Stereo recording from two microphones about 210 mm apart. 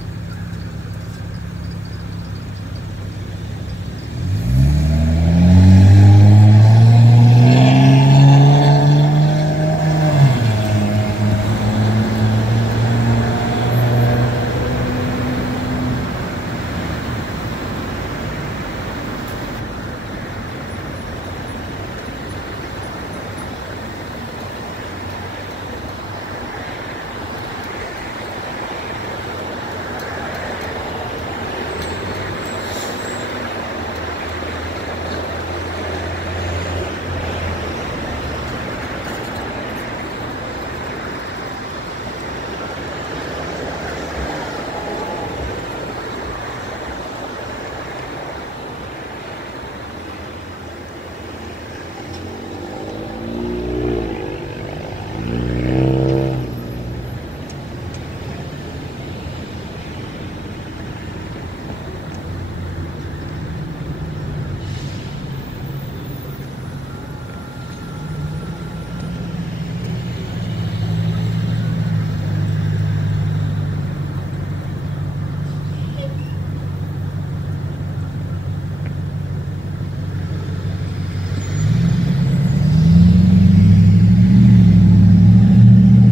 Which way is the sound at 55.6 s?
40° left (ahead or behind).